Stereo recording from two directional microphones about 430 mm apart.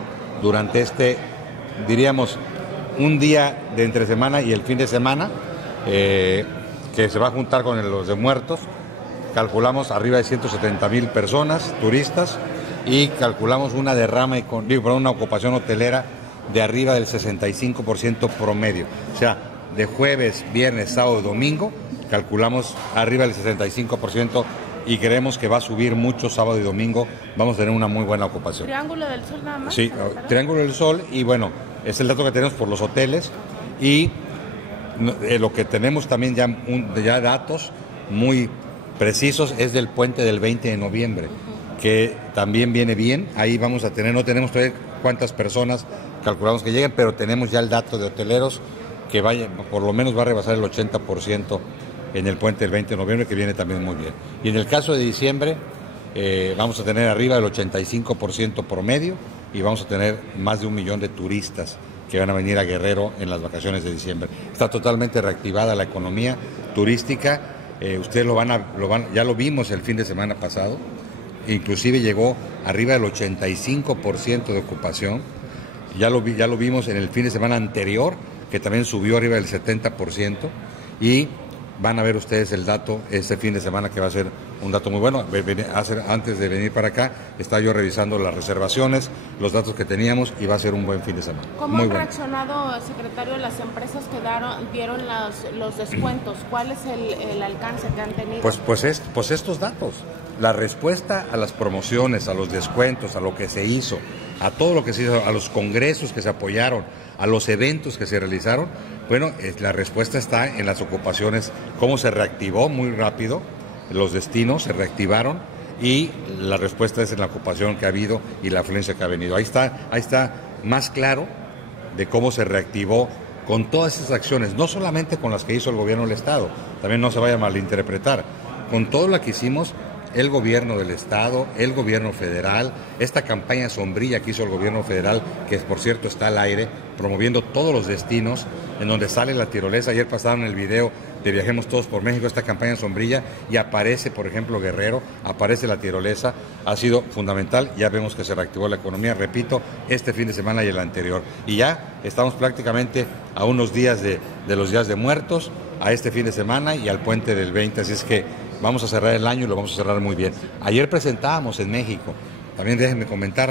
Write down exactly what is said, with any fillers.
durante este, diríamos, un día de entre semana y el fin de semana, eh, que se va a juntar con los de Muertos. Calculamos arriba de ciento setenta mil personas, turistas, y calculamos una derrama, digo, una ocupación hotelera de arriba del sesenta y cinco por ciento promedio. O sea, de jueves, viernes, sábado y domingo, calculamos arriba del sesenta y cinco por ciento y creemos que va a subir mucho sábado y domingo. Vamos a tener una muy buena ocupación. ¿Triángulo del Sol nada más? Sí, Triángulo del Sol, y bueno, es el dato que tenemos por los hoteles, y eh, lo que tenemos también ya, un, ya datos muy precisos es del puente del veinte de noviembre, uh-huh. que también viene bien. Ahí vamos a tener, no tenemos todavía cuántas personas calculamos que lleguen, pero tenemos ya el dato de hoteleros que vaya, por lo menos va a rebasar el ochenta por ciento en el puente del veinte de noviembre, que viene también muy bien. Y en el caso de diciembre, eh, vamos a tener arriba del ochenta y cinco por ciento promedio, y vamos a tener más de un millón de turistas que van a venir a Guerrero en las vacaciones de diciembre. Está totalmente reactivada la economía turística. Eh, ustedes lo van a, lo van, ya lo vimos el fin de semana pasado, inclusive llegó arriba del ochenta y cinco por ciento de ocupación. Ya lo, ya lo vimos en el fin de semana anterior, que también subió arriba del setenta por ciento, y van a ver ustedes el dato este fin de semana, que va a ser un dato muy bueno. Antes de venir para acá, estaba yo revisando las reservaciones, los datos que teníamos, y va a ser un buen fin de semana. ¿Cómo muy han bueno. reaccionado, secretario, las empresas que daron, dieron los, los descuentos? ¿Cuál es el, el alcance que han tenido? Pues, pues, es, pues estos datos. La respuesta a las promociones, a los descuentos, a lo que se hizo, a todo lo que se hizo, a los congresos que se apoyaron, a los eventos que se realizaron, bueno, la respuesta está en las ocupaciones, cómo se reactivó muy rápido, los destinos se reactivaron, y la respuesta es en la ocupación que ha habido y la afluencia que ha venido. Ahí está, ahí está más claro de cómo se reactivó con todas esas acciones, no solamente con las que hizo el gobierno del Estado, también no se vaya a malinterpretar, con todo lo que hicimos el gobierno del Estado, el gobierno federal, esta campaña sombrilla que hizo el gobierno federal, que por cierto está al aire, promoviendo todos los destinos, en donde sale la tirolesa. Ayer pasaron el video de Viajemos Todos por México, esta campaña sombrilla, y aparece, por ejemplo, Guerrero, aparece la tirolesa, ha sido fundamental. Ya vemos que se reactivó la economía, repito, este fin de semana y el anterior. Y ya estamos prácticamente a unos días de, de los días de Muertos, a este fin de semana y al puente del veinte, así es que vamos a cerrar el año y lo vamos a cerrar muy bien. Ayer presentábamos en México, también déjenme comentar,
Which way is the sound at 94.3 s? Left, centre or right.
Centre.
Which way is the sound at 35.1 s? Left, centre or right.
Centre.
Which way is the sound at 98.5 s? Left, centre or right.
Centre.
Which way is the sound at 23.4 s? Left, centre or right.
Centre.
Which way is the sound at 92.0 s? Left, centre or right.
Centre.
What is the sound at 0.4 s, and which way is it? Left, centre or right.
A man's voice, centre.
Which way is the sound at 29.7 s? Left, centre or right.
Centre.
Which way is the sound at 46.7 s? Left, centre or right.
Centre.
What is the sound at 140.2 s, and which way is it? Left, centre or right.
A man's voice, left.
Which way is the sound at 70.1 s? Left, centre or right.
Left.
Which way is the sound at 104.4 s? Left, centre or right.
Centre.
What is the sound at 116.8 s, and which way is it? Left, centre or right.
A man's voice, centre.